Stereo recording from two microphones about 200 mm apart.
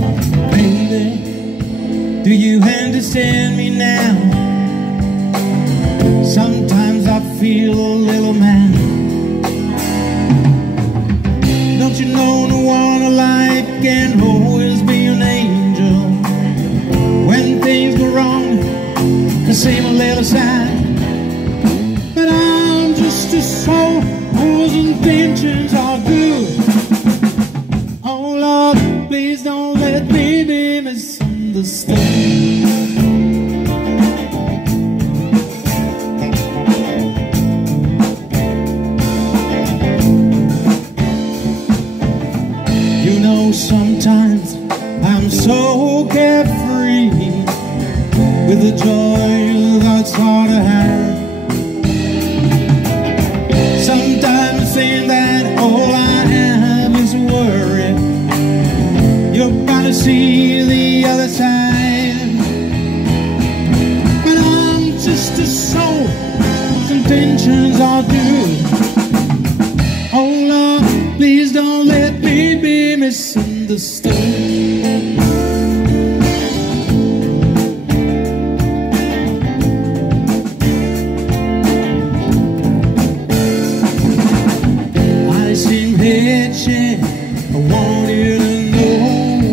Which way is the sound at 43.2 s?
35° right (ahead or behind).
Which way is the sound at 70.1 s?
40° right (ahead or behind).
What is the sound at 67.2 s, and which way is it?
Music, 40° right (ahead or behind).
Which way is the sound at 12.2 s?
40° right (ahead or behind).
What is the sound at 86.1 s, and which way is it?
Music, 40° right (ahead or behind).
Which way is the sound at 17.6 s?
40° right (ahead or behind).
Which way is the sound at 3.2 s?
40° right (ahead or behind).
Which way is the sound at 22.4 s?
35° right (ahead or behind).